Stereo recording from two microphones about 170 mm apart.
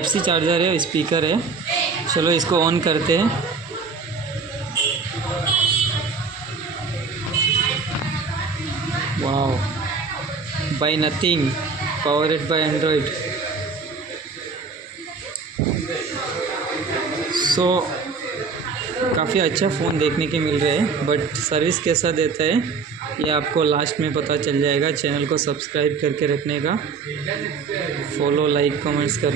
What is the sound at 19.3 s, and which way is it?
A man's voice, 35° right (ahead or behind).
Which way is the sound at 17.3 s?
25° right (ahead or behind).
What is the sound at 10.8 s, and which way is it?
Speech, 25° right (ahead or behind).